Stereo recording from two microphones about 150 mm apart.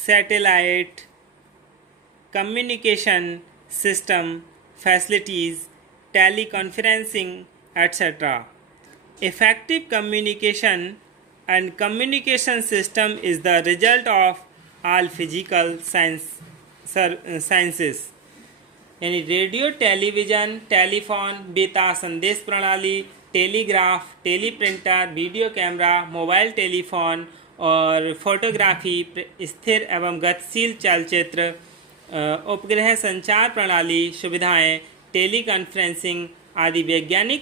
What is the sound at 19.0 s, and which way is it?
Speech, 35° right (ahead or behind).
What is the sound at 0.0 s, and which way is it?
Speech, 50° right (ahead or behind).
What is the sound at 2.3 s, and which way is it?
Speech, 50° right (ahead or behind).